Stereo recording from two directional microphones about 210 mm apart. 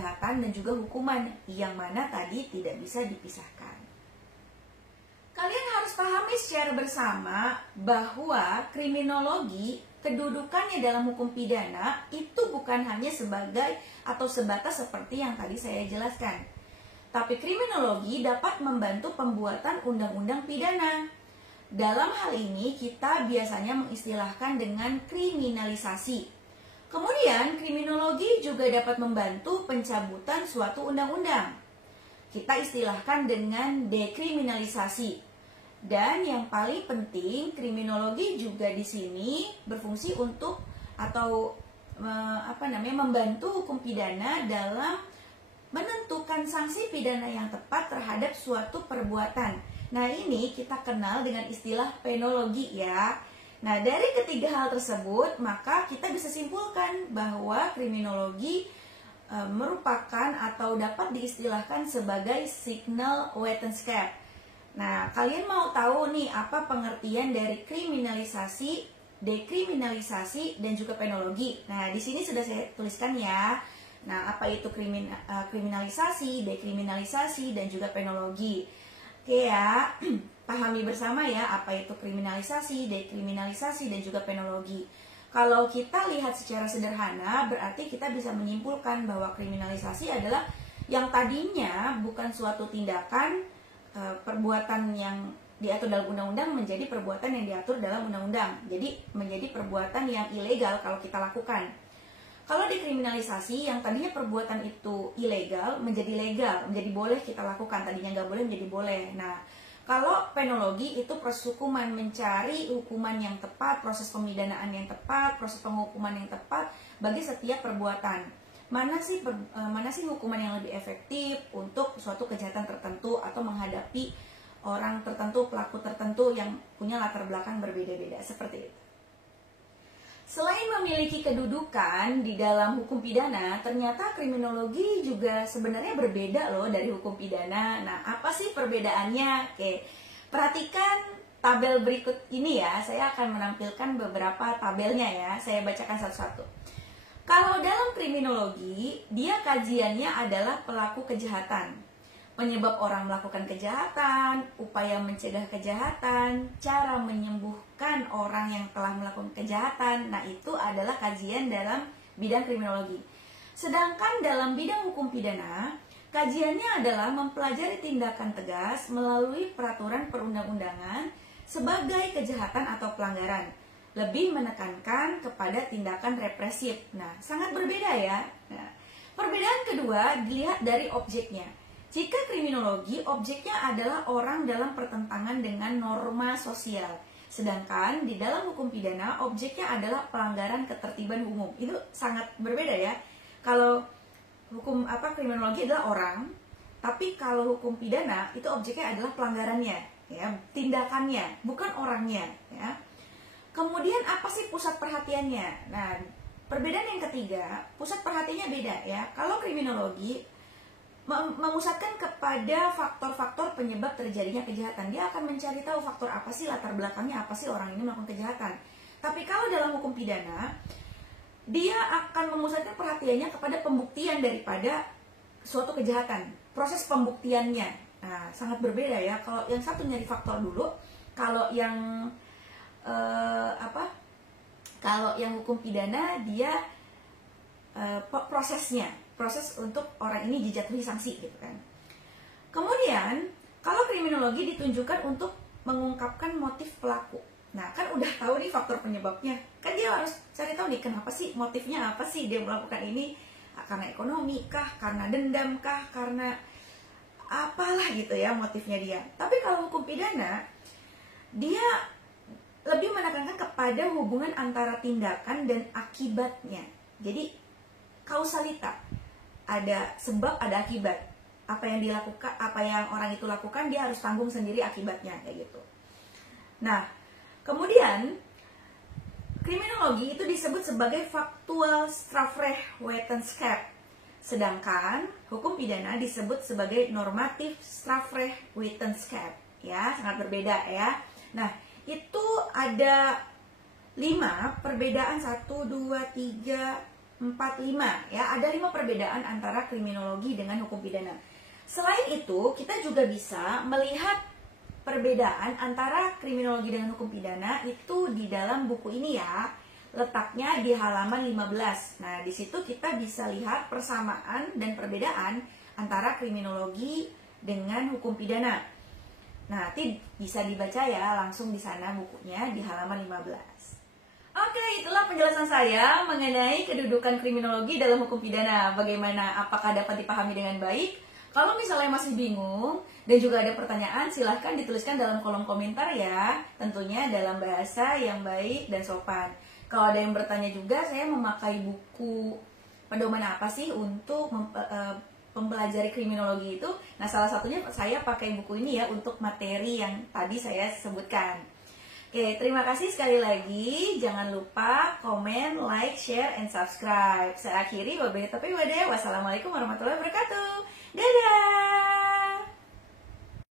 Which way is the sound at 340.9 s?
10° right (ahead or behind).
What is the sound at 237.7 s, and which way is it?
A woman's voice, 10° right (ahead or behind).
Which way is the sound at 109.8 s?
15° right (ahead or behind).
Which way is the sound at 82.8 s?
15° right (ahead or behind).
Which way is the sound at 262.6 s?
15° right (ahead or behind).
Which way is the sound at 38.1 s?
15° right (ahead or behind).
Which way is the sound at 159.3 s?
15° right (ahead or behind).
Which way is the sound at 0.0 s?
10° right (ahead or behind).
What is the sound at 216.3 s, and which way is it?
A woman's voice, 10° right (ahead or behind).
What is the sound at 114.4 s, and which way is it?
A woman's voice, 15° right (ahead or behind).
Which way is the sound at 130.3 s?
15° right (ahead or behind).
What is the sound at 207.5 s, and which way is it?
A woman's voice, 15° right (ahead or behind).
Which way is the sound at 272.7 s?
15° right (ahead or behind).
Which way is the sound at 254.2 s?
10° right (ahead or behind).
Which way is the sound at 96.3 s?
15° right (ahead or behind).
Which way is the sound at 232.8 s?
15° right (ahead or behind).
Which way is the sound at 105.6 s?
15° right (ahead or behind).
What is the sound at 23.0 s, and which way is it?
A woman's voice, 15° right (ahead or behind).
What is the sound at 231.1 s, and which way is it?
A woman's voice, 10° right (ahead or behind).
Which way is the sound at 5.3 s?
15° right (ahead or behind).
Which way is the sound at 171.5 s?
15° right (ahead or behind).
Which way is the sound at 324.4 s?
10° right (ahead or behind).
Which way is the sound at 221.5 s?
10° right (ahead or behind).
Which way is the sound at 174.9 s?
15° right (ahead or behind).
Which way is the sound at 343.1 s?
10° right (ahead or behind).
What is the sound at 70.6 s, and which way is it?
A woman's voice, 15° right (ahead or behind).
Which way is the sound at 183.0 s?
15° right (ahead or behind).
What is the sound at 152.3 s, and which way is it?
A woman's voice, 15° right (ahead or behind).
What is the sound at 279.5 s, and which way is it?
A woman's voice, 10° right (ahead or behind).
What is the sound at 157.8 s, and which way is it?
A woman's voice, 15° right (ahead or behind).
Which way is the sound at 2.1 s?
10° right (ahead or behind).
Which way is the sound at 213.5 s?
15° right (ahead or behind).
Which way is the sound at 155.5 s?
15° right (ahead or behind).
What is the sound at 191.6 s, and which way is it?
A woman's voice, 15° right (ahead or behind).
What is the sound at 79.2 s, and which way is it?
A woman's voice, 15° right (ahead or behind).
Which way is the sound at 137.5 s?
15° right (ahead or behind).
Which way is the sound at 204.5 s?
15° right (ahead or behind).